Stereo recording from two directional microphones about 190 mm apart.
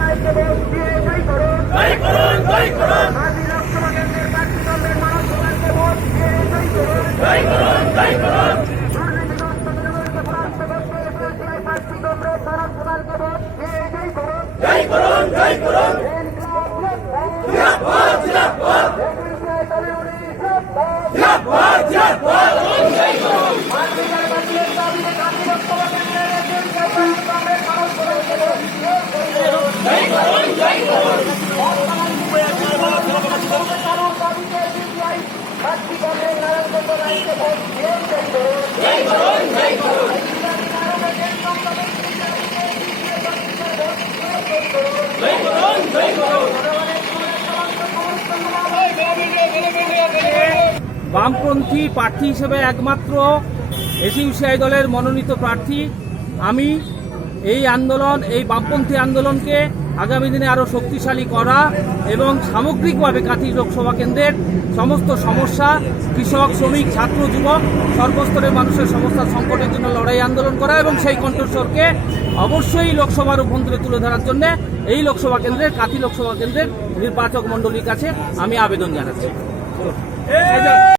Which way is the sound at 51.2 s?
5° left (ahead or behind).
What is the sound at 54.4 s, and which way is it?
A man's voice, centre (ahead or behind).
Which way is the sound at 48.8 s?
50° left (ahead or behind).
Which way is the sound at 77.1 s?
10° left (ahead or behind).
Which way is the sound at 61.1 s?
Centre (ahead or behind).